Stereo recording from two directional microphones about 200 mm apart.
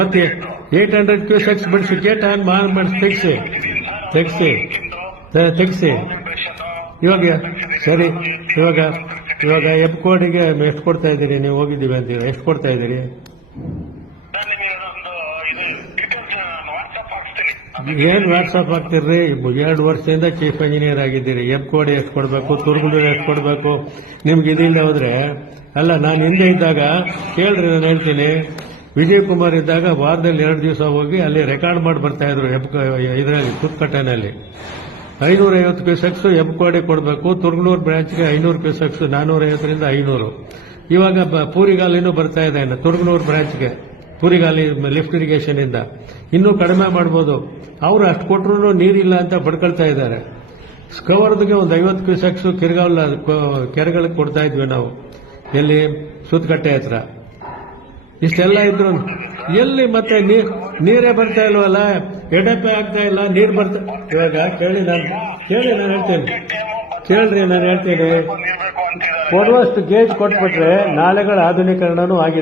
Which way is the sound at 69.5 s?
10° left (ahead or behind).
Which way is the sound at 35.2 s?
55° right (ahead or behind).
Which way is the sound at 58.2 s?
50° right (ahead or behind).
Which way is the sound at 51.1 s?
50° right (ahead or behind).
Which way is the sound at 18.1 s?
40° right (ahead or behind).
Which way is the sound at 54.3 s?
55° right (ahead or behind).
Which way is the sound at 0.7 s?
50° right (ahead or behind).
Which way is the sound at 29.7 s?
55° right (ahead or behind).